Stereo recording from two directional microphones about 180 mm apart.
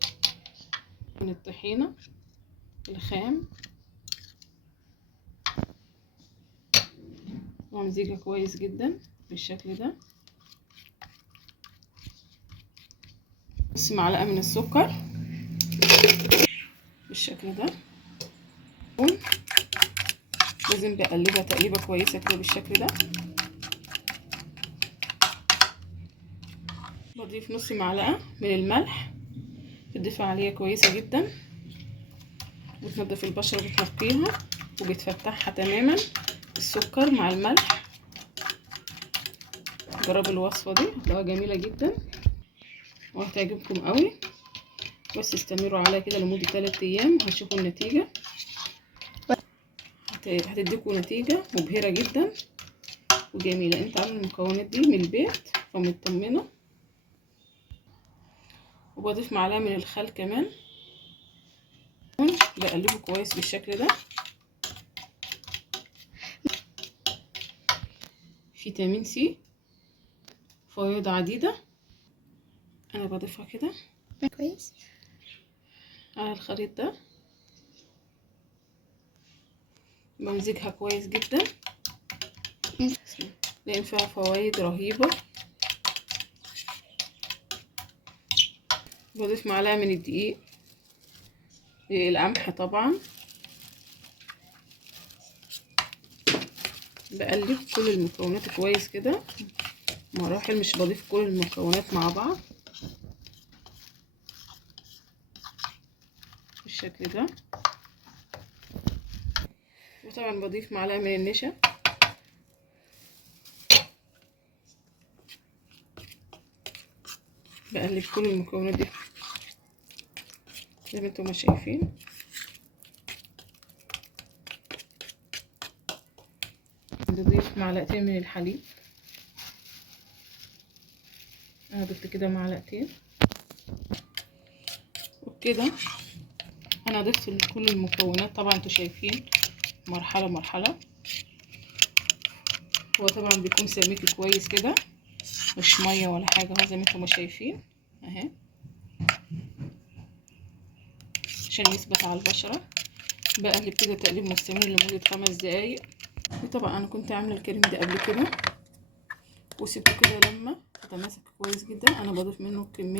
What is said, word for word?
من الطحينة الخام وامزجها كويس جدا بالشكل ده. نص معلقة من السكر بالشكل ده. لازم بقلبها تقليبه كويسه كده بالشكل ده. بضيف نص معلقه من الملح، بتضيف عمليه كويسه جدا، بتنضف البشره وبتنقيها وبتفتحها تماما. السكر مع الملح، جربوا الوصفه دي هتلاقوها جميله جدا وهتعجبكم قوي. بس استمروا عليها كده لمده ثلاثة ايام وهتشوفوا النتيجه، هتديكوا نتيجه مبهره جدا وجميله. انت عامل المكونات دي من البيت ومطمنه. وبضيف معلقه من الخل كمان، بقلبه كويس بالشكل ده. فيتامين سي، فوائد عديده. انا بضيفها كده كويس على الخليط ده، بمزجها كويس جدا لان فيها فوائد رهيبه. بضيف معلقه من الدقيق، دقيق القمح طبعا. بقلب كل المكونات كويس كده مراحل، مش بضيف كل المكونات مع بعض بالشكل ده. وطبعا بضيف معلقه من النشا، بقلب كل المكونات دي زي ما انتم شايفين. بضيف معلقتين من الحليب، انا ضفت كده معلقتين وكده. انا ضفت كل المكونات طبعا انتوا شايفين مرحله مرحله. هو طبعا بيكون سميك كويس كده، مش ميه ولا حاجه، اهو زي ما انتم شايفين اهي، عشان يثبت على البشره. بقلب كده تقليب مستمر لمده خمس دقايق. وطبعا انا كنت عامله الكريم ده قبل كده وسبته كده لما تتماسك كويس جدا. انا بضيف منه كميه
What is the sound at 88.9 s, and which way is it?
Speech, 50° left (ahead or behind).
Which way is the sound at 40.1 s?
50° left (ahead or behind).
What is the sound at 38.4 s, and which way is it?
Typewriter, 30° left (ahead or behind).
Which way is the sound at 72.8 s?
45° left (ahead or behind).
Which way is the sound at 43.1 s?
45° left (ahead or behind).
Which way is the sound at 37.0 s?
50° left (ahead or behind).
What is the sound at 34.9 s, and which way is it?
Speech, 50° left (ahead or behind).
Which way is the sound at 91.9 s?
55° left (ahead or behind).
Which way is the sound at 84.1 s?
45° left (ahead or behind).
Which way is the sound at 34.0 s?
35° left (ahead or behind).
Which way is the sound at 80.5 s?
45° left (ahead or behind).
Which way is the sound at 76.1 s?
50° left (ahead or behind).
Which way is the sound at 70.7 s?
45° left (ahead or behind).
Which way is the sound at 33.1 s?
50° left (ahead or behind).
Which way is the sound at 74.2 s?
5° right (ahead or behind).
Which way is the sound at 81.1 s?
30° left (ahead or behind).